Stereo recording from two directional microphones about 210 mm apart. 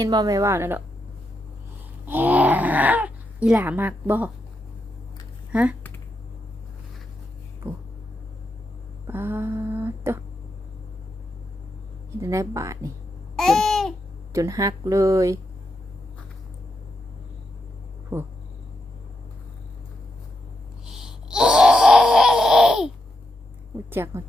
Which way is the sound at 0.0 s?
20° right (ahead or behind).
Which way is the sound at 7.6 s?
10° right (ahead or behind).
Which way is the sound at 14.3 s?
15° right (ahead or behind).